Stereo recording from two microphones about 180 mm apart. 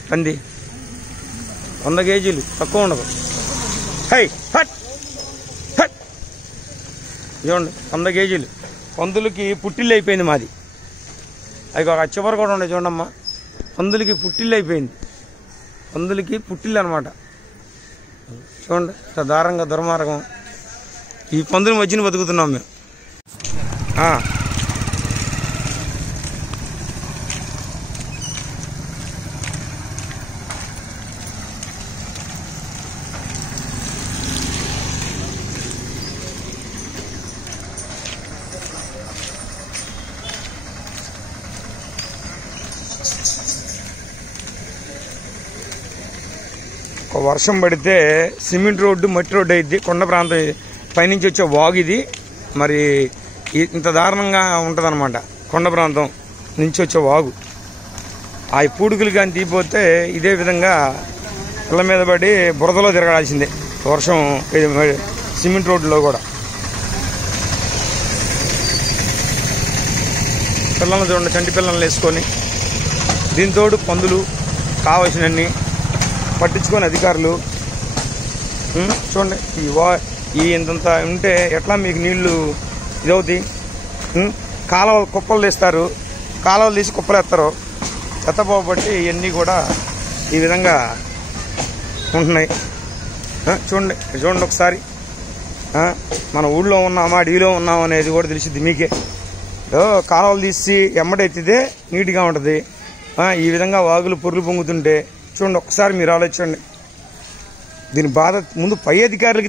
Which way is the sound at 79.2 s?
10° left (ahead or behind).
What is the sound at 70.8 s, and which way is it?
Speech, centre (ahead or behind).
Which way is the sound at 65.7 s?
Centre (ahead or behind).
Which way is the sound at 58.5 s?
5° left (ahead or behind).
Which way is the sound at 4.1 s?
15° left (ahead or behind).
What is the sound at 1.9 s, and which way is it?
A man's voice, 10° left (ahead or behind).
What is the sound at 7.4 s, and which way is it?
Speech, 5° left (ahead or behind).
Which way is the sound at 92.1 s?
20° left (ahead or behind).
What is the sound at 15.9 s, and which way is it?
Speech, centre (ahead or behind).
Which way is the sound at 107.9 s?
15° left (ahead or behind).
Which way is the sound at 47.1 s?
20° left (ahead or behind).